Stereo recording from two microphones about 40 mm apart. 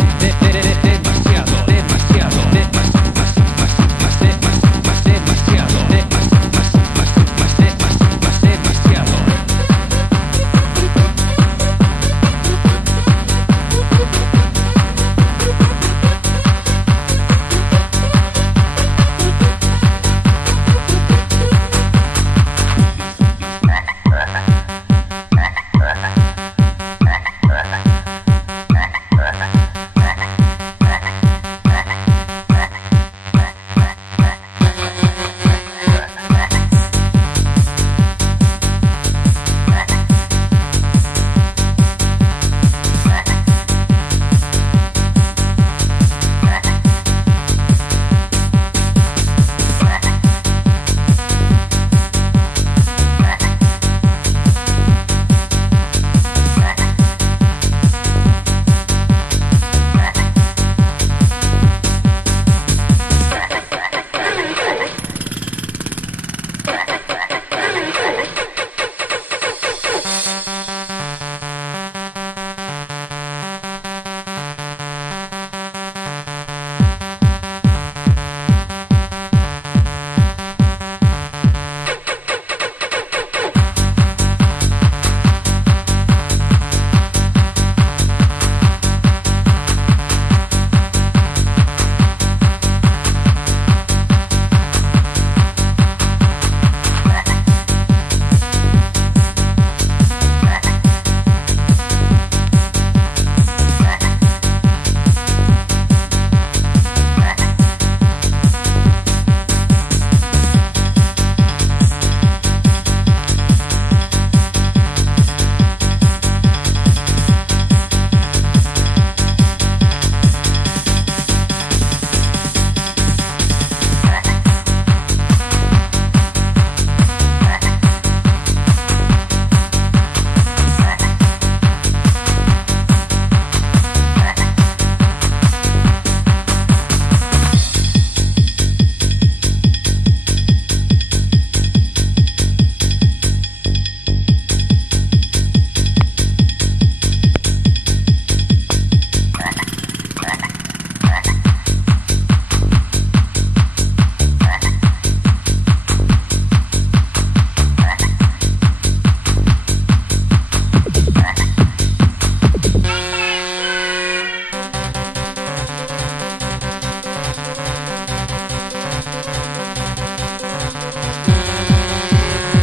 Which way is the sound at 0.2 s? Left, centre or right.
Right.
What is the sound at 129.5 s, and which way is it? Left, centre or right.
Music, right.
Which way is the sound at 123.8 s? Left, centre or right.
Right.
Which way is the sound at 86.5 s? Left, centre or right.
Right.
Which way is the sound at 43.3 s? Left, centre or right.
Right.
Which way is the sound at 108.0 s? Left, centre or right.
Right.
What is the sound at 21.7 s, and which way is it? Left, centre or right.
Music, right.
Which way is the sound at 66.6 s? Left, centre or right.
Right.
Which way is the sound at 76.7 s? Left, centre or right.
Right.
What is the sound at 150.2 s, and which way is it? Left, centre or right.
Vehicle, right.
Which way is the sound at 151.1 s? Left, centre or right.
Right.